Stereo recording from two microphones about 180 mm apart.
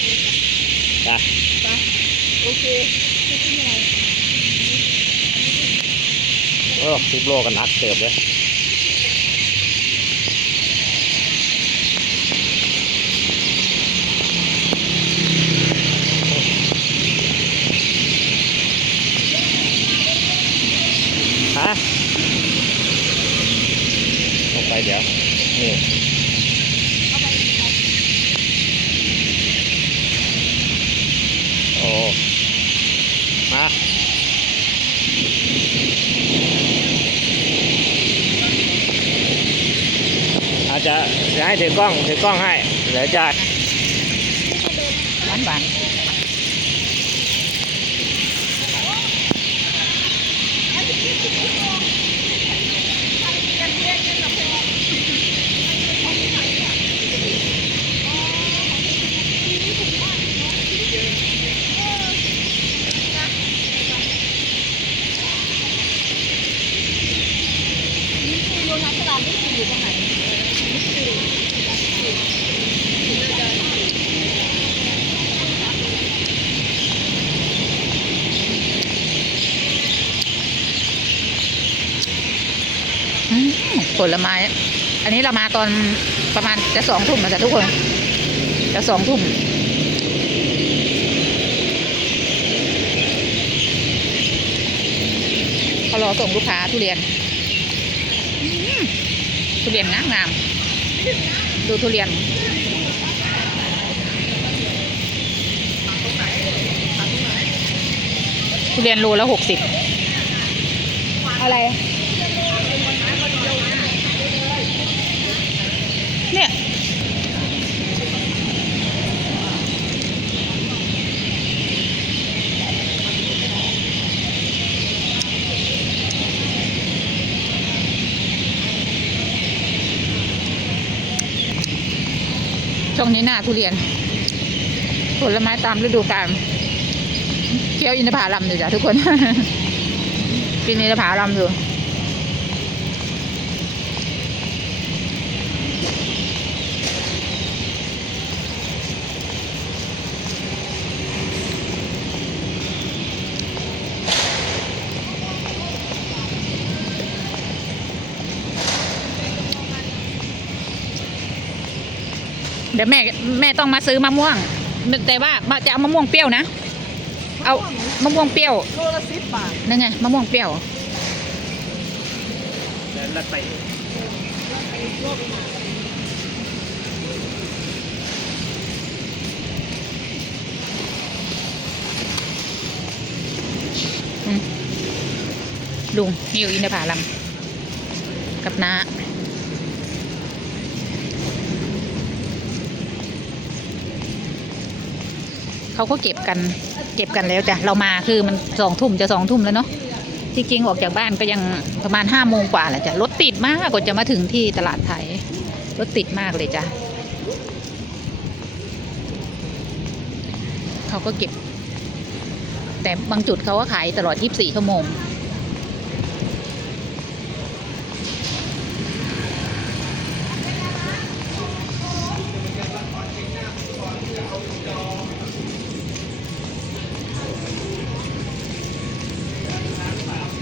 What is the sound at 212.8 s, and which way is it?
Speech, 10° right (ahead or behind).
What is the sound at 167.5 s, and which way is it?
Speech, 5° right (ahead or behind).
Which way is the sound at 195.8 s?
20° right (ahead or behind).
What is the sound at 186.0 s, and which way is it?
Speech, 5° right (ahead or behind).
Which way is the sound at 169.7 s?
15° right (ahead or behind).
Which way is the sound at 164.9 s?
30° right (ahead or behind).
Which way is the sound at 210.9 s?
10° right (ahead or behind).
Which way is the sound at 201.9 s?
10° right (ahead or behind).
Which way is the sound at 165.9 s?
5° right (ahead or behind).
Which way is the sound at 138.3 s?
15° right (ahead or behind).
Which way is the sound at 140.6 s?
10° right (ahead or behind).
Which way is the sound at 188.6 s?
10° right (ahead or behind).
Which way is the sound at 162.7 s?
10° right (ahead or behind).